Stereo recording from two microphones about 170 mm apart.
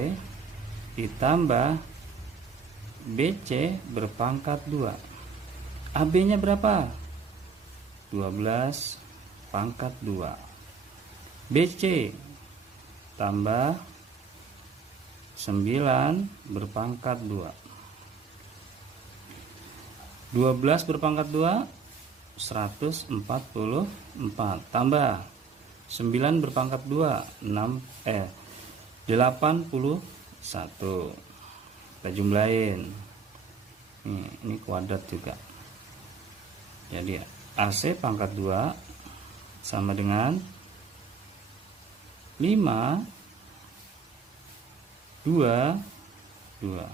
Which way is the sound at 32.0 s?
40° right (ahead or behind).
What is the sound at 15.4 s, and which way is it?
Speech, 40° right (ahead or behind).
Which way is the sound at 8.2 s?
40° right (ahead or behind).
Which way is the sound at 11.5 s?
40° right (ahead or behind).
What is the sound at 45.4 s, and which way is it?
Speech, 35° right (ahead or behind).